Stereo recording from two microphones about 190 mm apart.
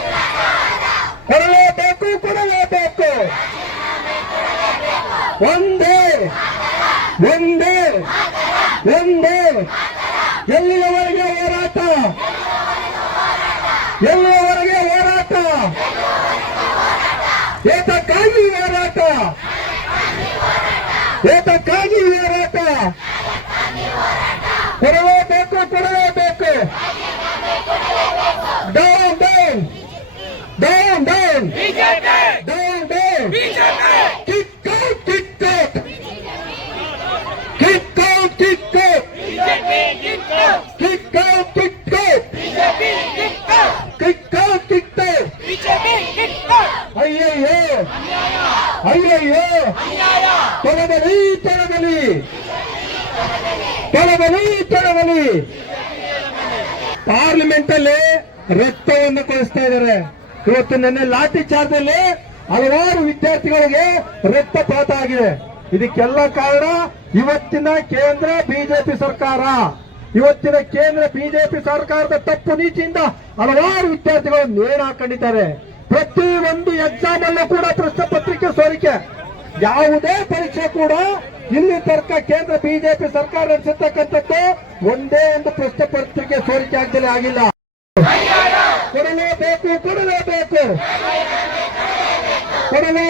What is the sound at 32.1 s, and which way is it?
Battle cry, 55° left (ahead or behind).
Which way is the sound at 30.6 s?
65° left (ahead or behind).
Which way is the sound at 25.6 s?
65° left (ahead or behind).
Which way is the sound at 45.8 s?
45° left (ahead or behind).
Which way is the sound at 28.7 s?
65° left (ahead or behind).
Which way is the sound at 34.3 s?
65° left (ahead or behind).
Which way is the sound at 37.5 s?
65° left (ahead or behind).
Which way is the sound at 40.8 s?
65° left (ahead or behind).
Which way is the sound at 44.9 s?
60° left (ahead or behind).